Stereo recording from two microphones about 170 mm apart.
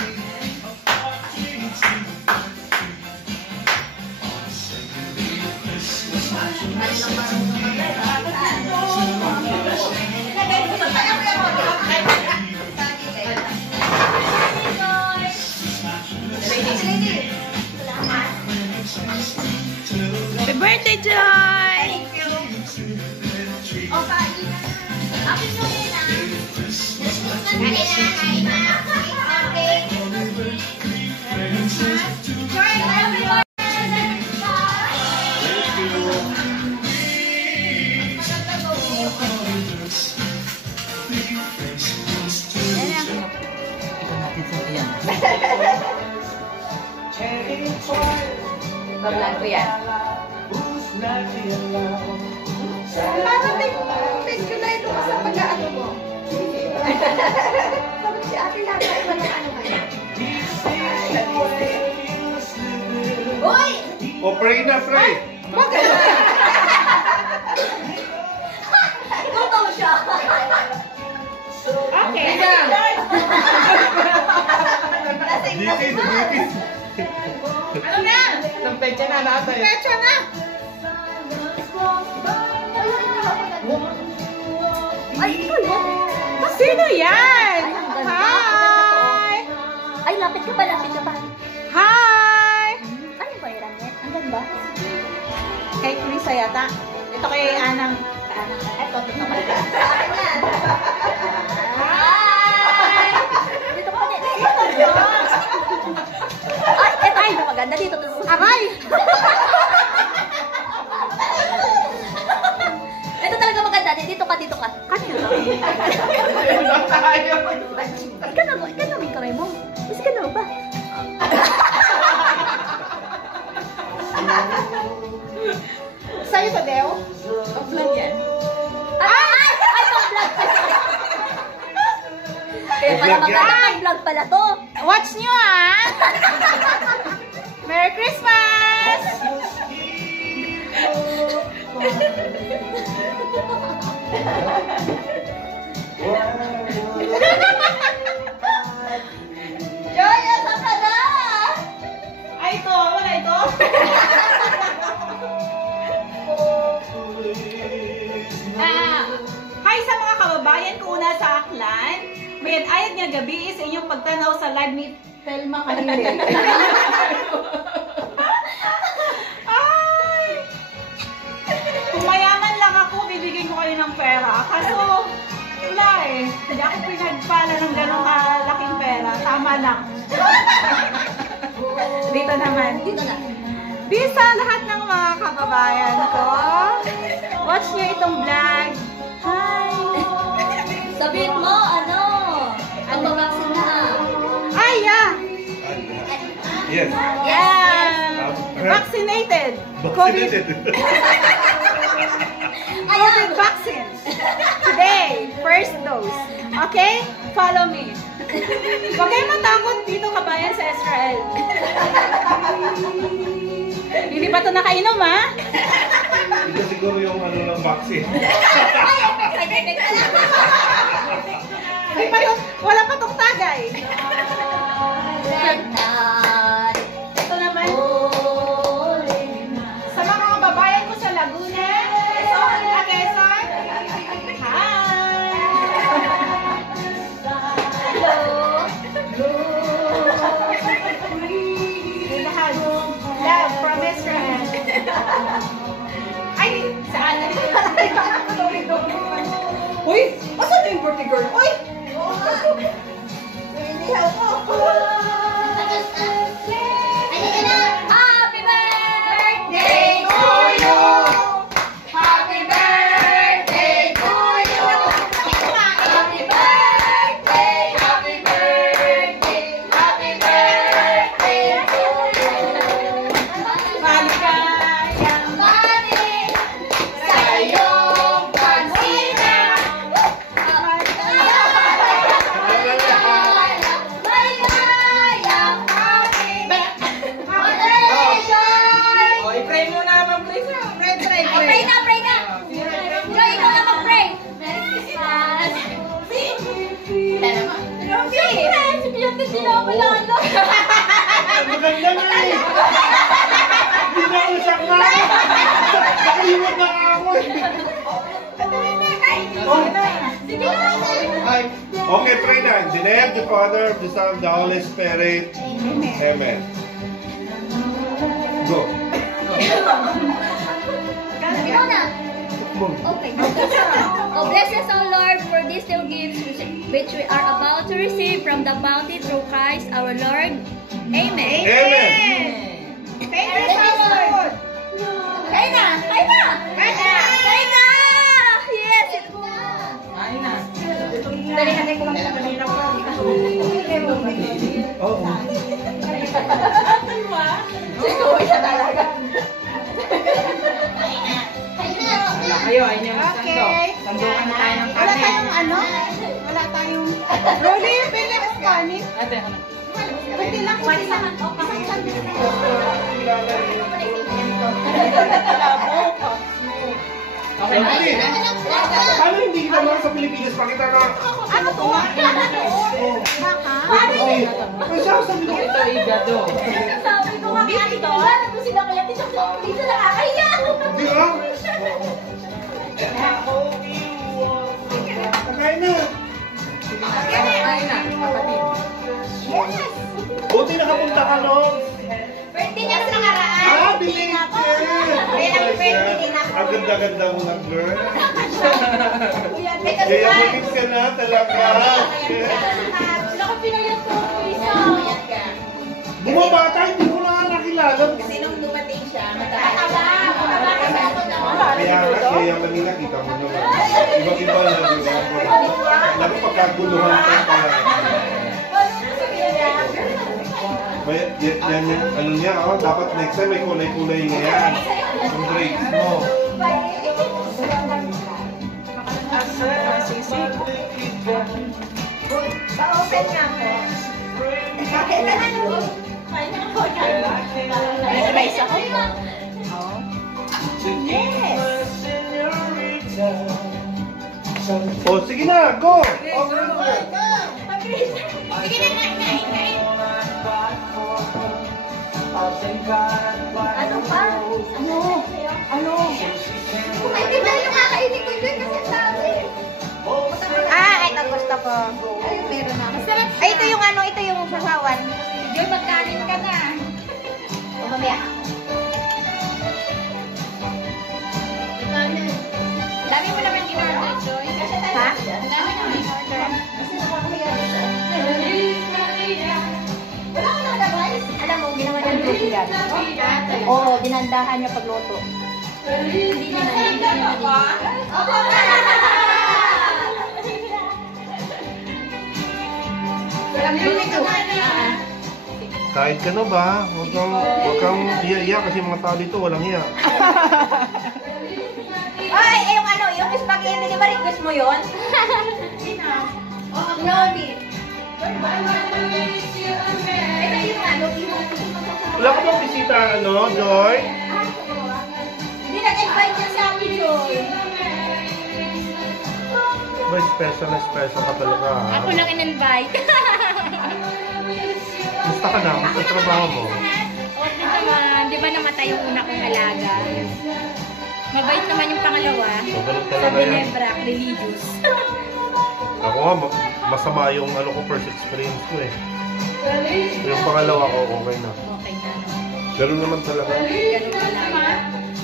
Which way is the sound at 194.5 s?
Centre (ahead or behind).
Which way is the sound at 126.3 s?
Centre (ahead or behind).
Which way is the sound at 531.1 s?
55° right (ahead or behind).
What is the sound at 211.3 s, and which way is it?
Music, 65° right (ahead or behind).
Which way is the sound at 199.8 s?
60° right (ahead or behind).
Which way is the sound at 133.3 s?
65° right (ahead or behind).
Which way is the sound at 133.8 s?
10° right (ahead or behind).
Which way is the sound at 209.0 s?
Centre (ahead or behind).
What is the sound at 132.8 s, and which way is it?
Chatter, 65° right (ahead or behind).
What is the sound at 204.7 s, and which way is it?
A child's voice, centre (ahead or behind).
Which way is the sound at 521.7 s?
50° right (ahead or behind).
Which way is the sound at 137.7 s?
5° left (ahead or behind).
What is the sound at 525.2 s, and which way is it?
Speech, 15° right (ahead or behind).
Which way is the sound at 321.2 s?
60° right (ahead or behind).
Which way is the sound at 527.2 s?
55° right (ahead or behind).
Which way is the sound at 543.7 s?
55° right (ahead or behind).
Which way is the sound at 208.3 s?
55° right (ahead or behind).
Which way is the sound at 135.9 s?
10° right (ahead or behind).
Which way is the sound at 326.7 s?
60° right (ahead or behind).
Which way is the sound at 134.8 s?
5° left (ahead or behind).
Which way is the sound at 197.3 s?
5° left (ahead or behind).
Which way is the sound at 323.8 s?
60° right (ahead or behind).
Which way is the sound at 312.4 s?
45° right (ahead or behind).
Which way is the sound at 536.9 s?
10° right (ahead or behind).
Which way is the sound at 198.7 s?
5° left (ahead or behind).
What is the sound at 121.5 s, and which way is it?
Snicker, 10° right (ahead or behind).